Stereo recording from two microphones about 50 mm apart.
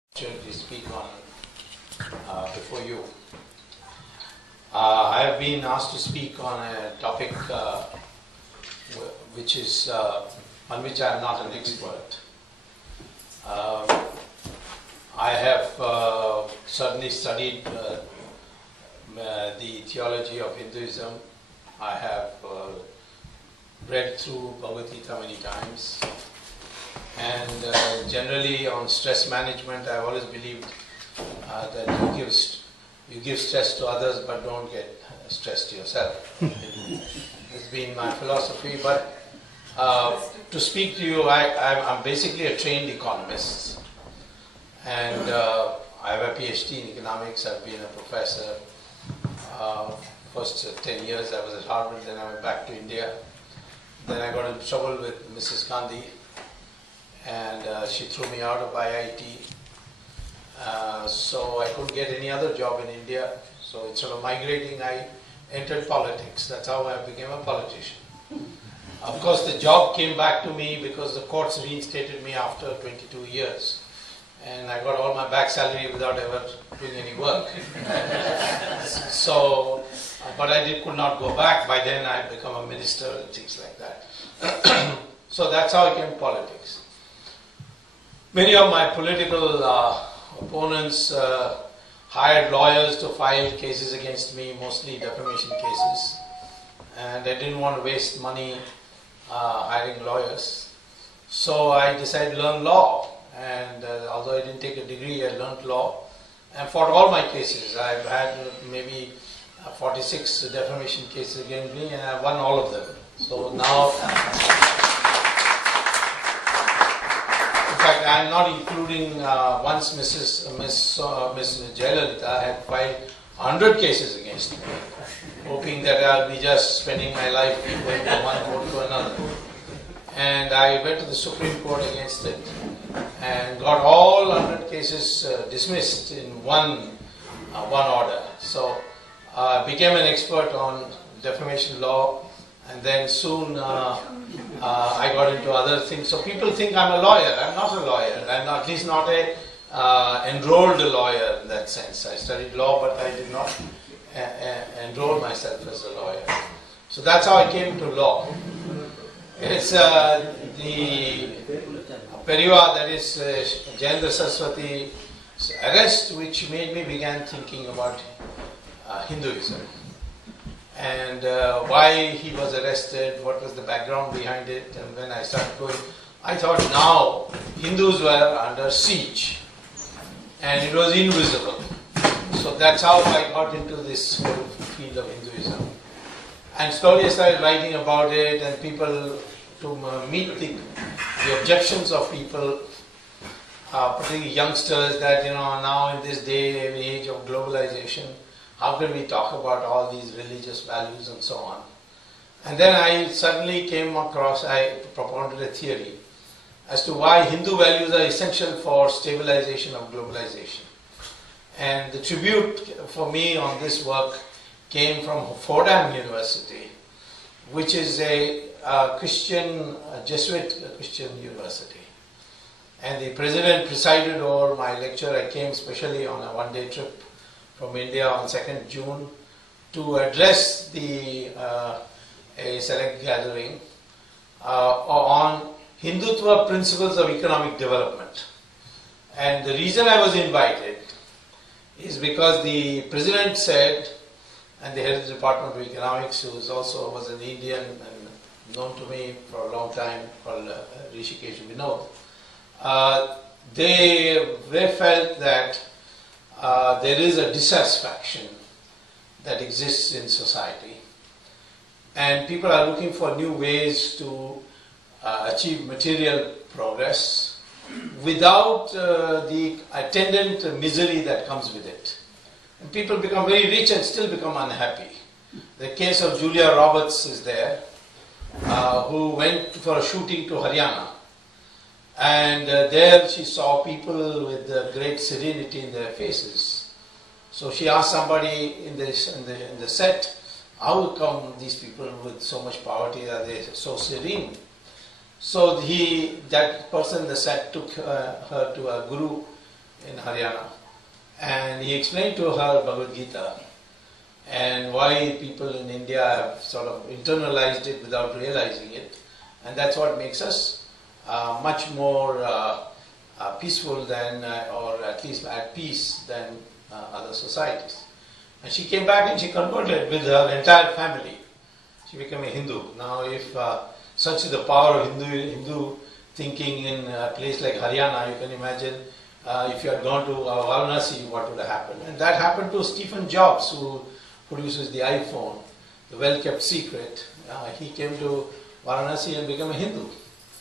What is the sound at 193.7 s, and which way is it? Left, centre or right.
A man's voice, centre.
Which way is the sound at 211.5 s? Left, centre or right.
Centre.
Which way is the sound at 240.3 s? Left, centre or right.
Centre.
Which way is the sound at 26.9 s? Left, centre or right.
Centre.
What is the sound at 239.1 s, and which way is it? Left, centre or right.
A man's voice, centre.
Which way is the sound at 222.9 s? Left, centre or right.
Centre.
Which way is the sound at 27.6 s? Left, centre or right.
Centre.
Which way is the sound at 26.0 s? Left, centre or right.
Left.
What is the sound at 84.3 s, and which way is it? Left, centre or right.
Dog, centre.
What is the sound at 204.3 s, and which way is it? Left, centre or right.
Speech, centre.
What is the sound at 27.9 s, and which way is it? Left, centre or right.
Speech, centre.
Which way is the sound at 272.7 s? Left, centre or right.
Centre.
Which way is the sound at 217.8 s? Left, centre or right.
Centre.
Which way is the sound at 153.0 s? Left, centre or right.
Centre.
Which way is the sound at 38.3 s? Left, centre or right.
Left.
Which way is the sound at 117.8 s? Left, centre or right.
Centre.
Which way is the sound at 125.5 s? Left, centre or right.
Centre.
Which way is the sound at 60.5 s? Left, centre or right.
Centre.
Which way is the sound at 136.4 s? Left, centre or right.
Centre.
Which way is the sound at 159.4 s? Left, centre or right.
Centre.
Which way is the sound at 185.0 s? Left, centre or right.
Centre.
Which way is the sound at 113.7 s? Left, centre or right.
Centre.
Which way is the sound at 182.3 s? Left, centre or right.
Centre.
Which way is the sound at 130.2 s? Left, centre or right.
Centre.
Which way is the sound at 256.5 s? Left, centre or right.
Centre.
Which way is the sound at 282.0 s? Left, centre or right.
Centre.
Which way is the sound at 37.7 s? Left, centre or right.
Centre.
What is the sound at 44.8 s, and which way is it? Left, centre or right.
Speech, centre.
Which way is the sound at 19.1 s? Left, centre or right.
Centre.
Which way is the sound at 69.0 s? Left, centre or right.
Centre.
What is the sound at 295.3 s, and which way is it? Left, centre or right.
A man's voice, centre.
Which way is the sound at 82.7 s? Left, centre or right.
Centre.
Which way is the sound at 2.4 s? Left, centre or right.
Centre.